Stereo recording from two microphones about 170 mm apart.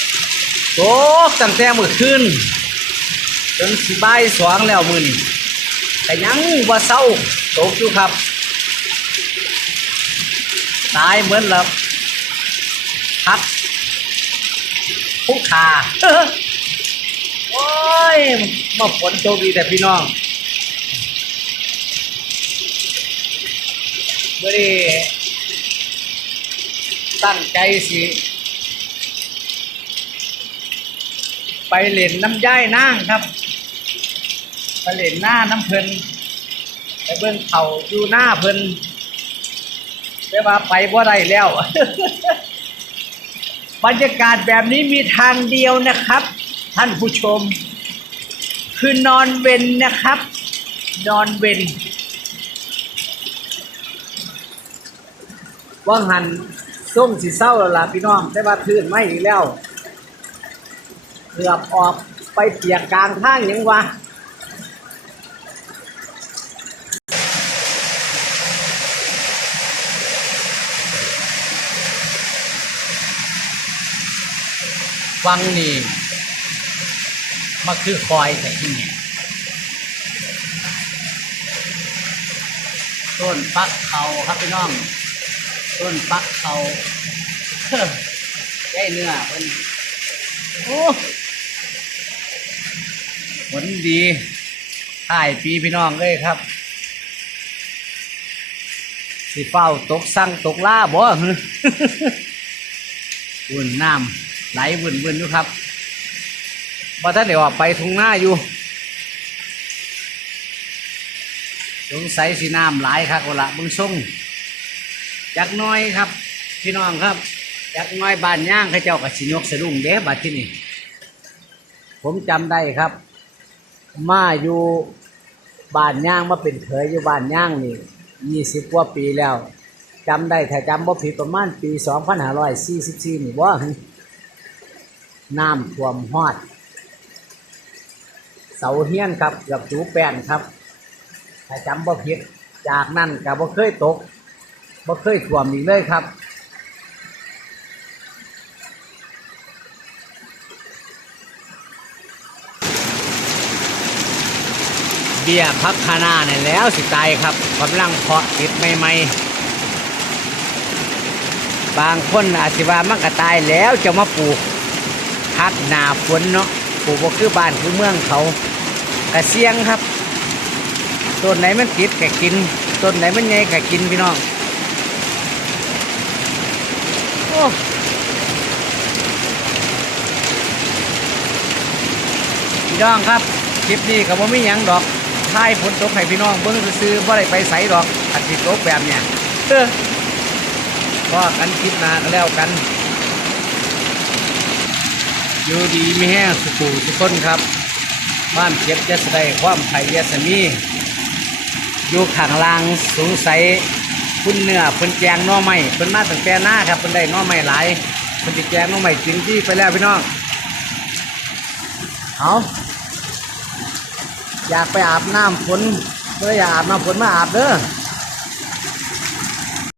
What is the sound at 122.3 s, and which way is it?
Speech, 15° right (ahead or behind).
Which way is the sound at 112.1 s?
10° right (ahead or behind).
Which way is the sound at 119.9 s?
15° right (ahead or behind).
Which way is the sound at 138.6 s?
15° right (ahead or behind).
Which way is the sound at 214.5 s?
20° right (ahead or behind).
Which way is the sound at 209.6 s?
15° right (ahead or behind).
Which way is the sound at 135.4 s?
20° right (ahead or behind).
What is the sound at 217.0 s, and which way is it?
Speech, 15° right (ahead or behind).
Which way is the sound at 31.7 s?
Centre (ahead or behind).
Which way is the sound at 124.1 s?
20° right (ahead or behind).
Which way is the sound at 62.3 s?
15° right (ahead or behind).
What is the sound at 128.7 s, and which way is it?
Speech, 20° right (ahead or behind).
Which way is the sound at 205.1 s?
5° left (ahead or behind).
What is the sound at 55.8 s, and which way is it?
Speech, 20° right (ahead or behind).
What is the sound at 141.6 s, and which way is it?
Speech, 15° right (ahead or behind).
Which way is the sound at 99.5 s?
20° right (ahead or behind).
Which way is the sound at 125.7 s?
20° right (ahead or behind).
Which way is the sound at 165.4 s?
Centre (ahead or behind).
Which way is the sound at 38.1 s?
5° right (ahead or behind).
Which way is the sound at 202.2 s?
5° left (ahead or behind).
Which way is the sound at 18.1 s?
5° left (ahead or behind).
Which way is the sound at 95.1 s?
5° right (ahead or behind).